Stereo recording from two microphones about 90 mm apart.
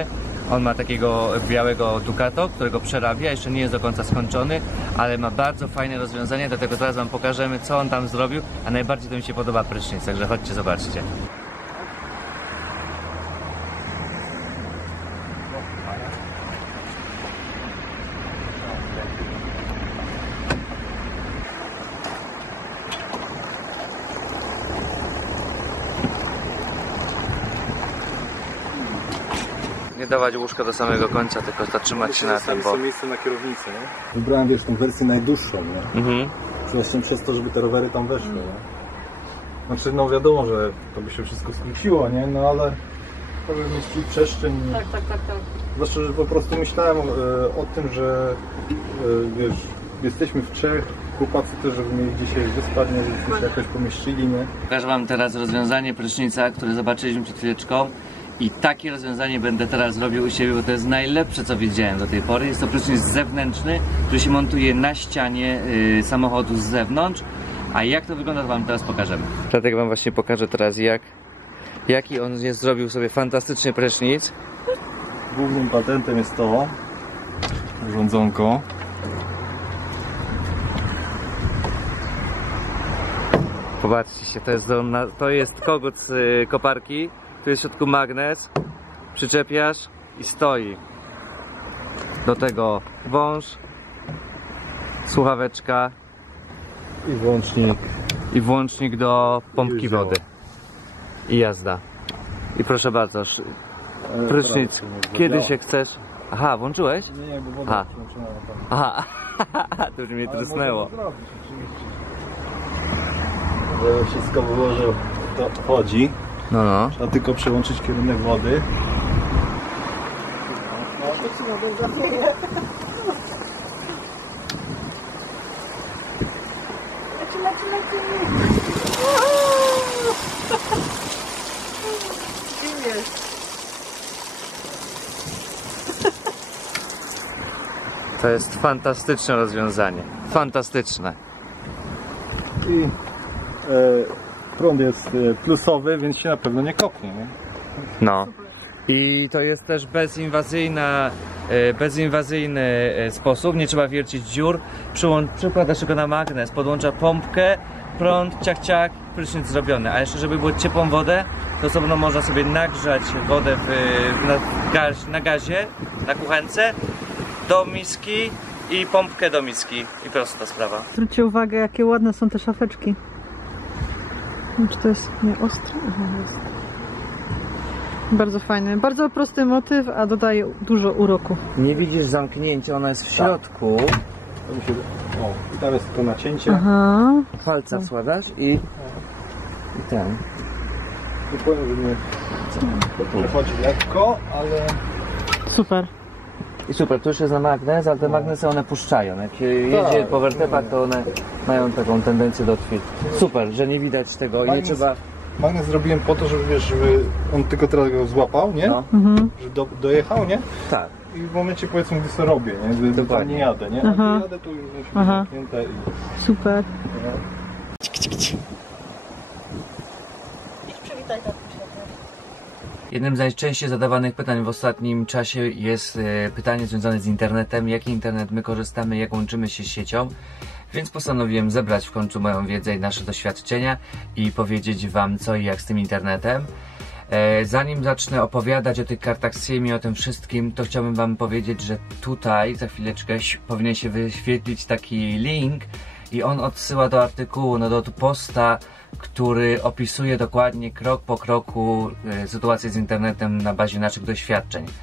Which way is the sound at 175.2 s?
40° left (ahead or behind).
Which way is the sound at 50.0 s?
25° right (ahead or behind).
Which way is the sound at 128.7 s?
5° left (ahead or behind).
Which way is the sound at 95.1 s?
20° left (ahead or behind).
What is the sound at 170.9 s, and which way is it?
Speech, 25° left (ahead or behind).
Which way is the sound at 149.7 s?
15° left (ahead or behind).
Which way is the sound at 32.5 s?
25° right (ahead or behind).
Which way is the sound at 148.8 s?
35° left (ahead or behind).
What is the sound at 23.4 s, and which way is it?
Vehicle, 35° left (ahead or behind).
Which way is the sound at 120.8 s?
35° right (ahead or behind).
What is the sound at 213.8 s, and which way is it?
Speech, 25° left (ahead or behind).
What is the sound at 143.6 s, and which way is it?
Speech, 30° right (ahead or behind).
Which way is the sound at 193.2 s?
20° left (ahead or behind).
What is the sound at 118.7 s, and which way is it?
Vehicle, 25° left (ahead or behind).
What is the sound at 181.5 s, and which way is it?
Speech, 30° right (ahead or behind).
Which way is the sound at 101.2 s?
20° left (ahead or behind).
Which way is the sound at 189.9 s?
25° right (ahead or behind).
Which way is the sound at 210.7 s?
35° right (ahead or behind).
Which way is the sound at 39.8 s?
20° left (ahead or behind).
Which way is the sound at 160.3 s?
20° right (ahead or behind).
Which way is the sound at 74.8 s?
35° left (ahead or behind).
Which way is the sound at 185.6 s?
25° right (ahead or behind).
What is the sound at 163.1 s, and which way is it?
Speech, 25° right (ahead or behind).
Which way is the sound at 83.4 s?
35° left (ahead or behind).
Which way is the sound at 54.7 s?
15° right (ahead or behind).